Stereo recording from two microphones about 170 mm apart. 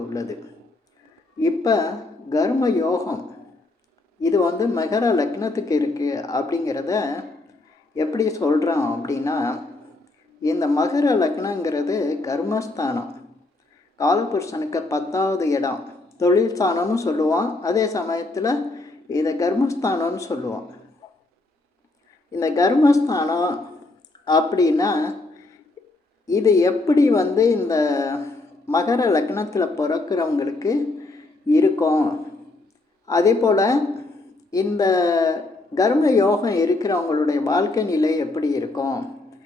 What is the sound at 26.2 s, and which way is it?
Speech, 20° left (ahead or behind).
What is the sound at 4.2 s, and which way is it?
Speech, 20° left (ahead or behind).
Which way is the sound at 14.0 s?
20° left (ahead or behind).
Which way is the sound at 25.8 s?
20° left (ahead or behind).